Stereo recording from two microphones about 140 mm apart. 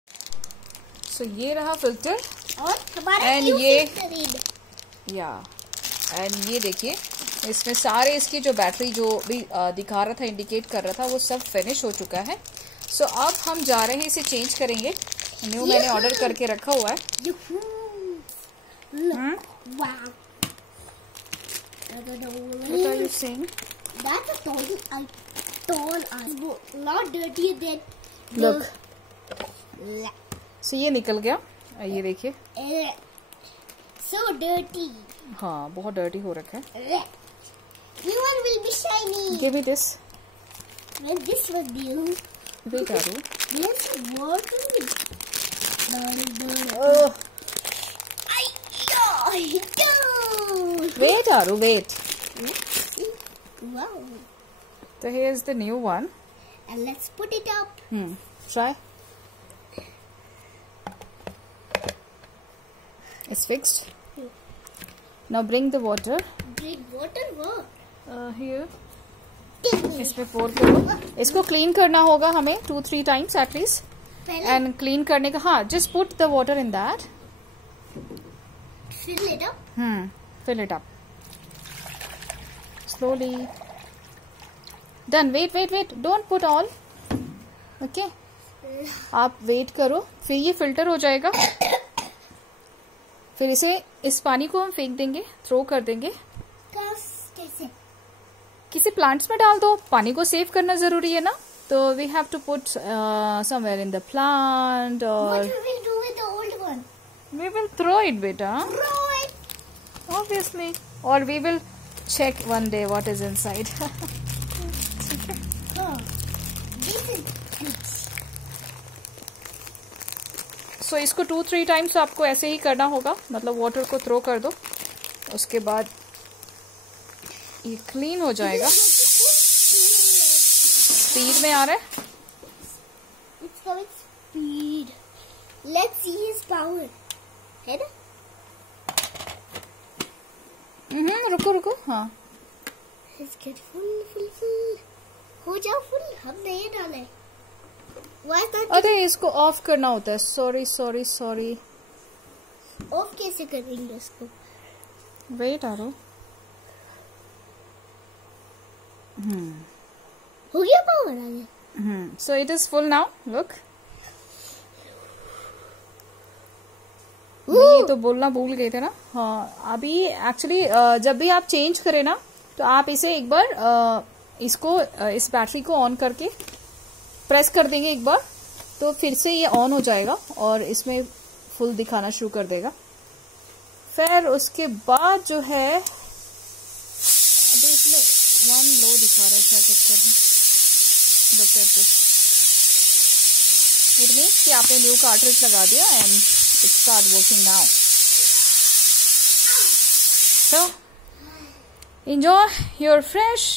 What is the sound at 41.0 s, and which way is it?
A child's voice, 35° right (ahead or behind).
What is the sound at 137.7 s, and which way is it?
Speech, 90° right.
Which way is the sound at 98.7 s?
10° right (ahead or behind).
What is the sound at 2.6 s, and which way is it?
Speech, 25° right (ahead or behind).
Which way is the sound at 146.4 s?
50° right (ahead or behind).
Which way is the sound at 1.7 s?
15° right (ahead or behind).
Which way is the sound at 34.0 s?
40° right (ahead or behind).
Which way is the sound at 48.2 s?
55° right (ahead or behind).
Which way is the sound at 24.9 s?
30° right (ahead or behind).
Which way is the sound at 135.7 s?
60° right (ahead or behind).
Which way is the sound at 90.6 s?
10° right (ahead or behind).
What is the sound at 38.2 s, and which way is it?
A child's voice, 40° right (ahead or behind).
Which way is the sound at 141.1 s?
75° right (ahead or behind).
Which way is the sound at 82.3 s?
10° right (ahead or behind).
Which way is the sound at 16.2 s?
10° right (ahead or behind).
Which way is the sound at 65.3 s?
30° right (ahead or behind).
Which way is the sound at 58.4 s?
25° right (ahead or behind).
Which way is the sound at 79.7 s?
20° right (ahead or behind).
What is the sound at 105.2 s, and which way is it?
A child's voice, 50° right (ahead or behind).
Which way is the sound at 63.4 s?
30° right (ahead or behind).